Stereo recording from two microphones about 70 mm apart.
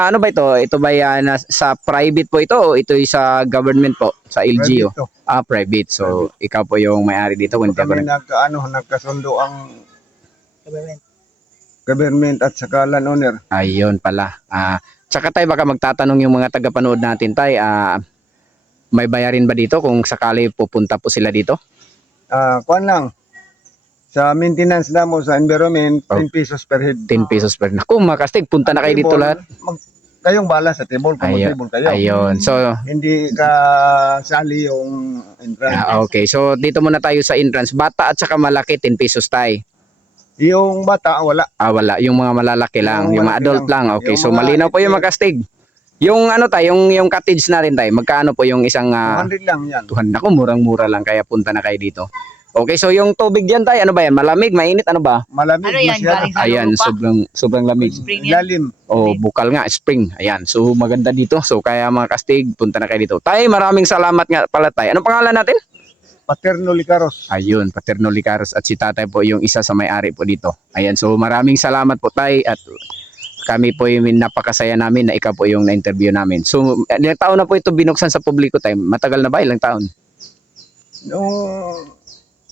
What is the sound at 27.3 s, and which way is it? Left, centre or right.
Speech, right.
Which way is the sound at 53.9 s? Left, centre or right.
Right.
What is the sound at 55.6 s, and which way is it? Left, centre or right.
Speech, centre.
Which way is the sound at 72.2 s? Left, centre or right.
Right.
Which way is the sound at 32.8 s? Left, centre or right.
Left.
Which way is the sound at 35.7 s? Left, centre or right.
Right.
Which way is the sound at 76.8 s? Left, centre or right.
Right.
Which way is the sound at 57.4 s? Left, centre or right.
Right.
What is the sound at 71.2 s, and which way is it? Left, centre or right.
Speech, right.